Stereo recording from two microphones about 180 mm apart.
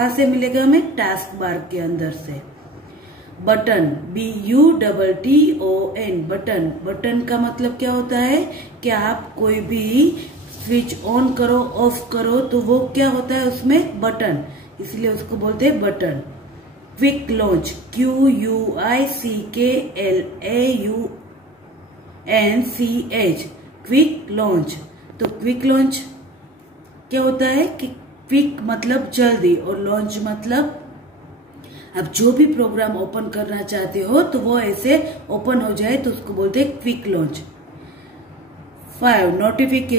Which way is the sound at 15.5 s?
60° right (ahead or behind).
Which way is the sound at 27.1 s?
60° right (ahead or behind).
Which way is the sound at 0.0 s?
55° right (ahead or behind).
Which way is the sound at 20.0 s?
55° right (ahead or behind).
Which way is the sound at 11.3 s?
60° right (ahead or behind).